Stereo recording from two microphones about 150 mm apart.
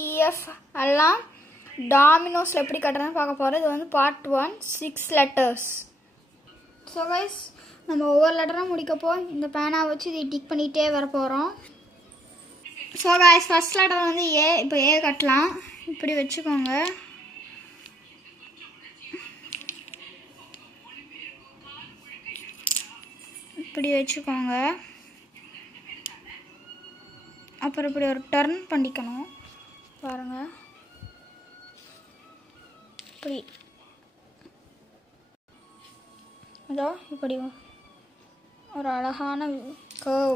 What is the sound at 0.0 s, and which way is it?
A woman's voice, 15° left (ahead or behind).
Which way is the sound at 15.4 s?
Centre (ahead or behind).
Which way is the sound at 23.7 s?
10° left (ahead or behind).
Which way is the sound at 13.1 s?
5° left (ahead or behind).